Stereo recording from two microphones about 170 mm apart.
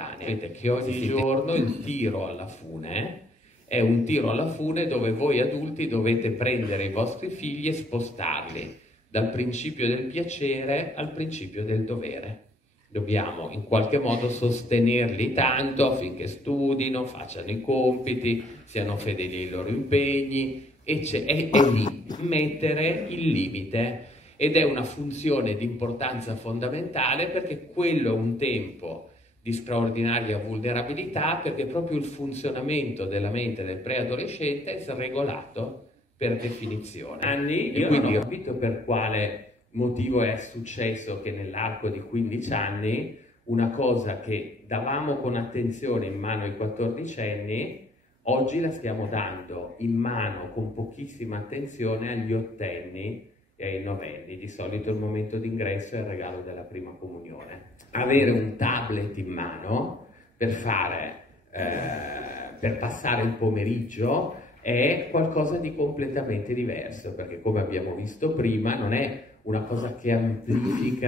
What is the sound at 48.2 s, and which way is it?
Speech, 45° left (ahead or behind).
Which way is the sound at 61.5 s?
50° left (ahead or behind).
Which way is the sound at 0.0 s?
40° left (ahead or behind).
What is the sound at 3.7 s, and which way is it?
A man's voice, 45° left (ahead or behind).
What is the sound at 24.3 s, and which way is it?
A man's voice, 40° left (ahead or behind).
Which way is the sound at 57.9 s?
50° left (ahead or behind).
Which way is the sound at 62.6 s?
50° left (ahead or behind).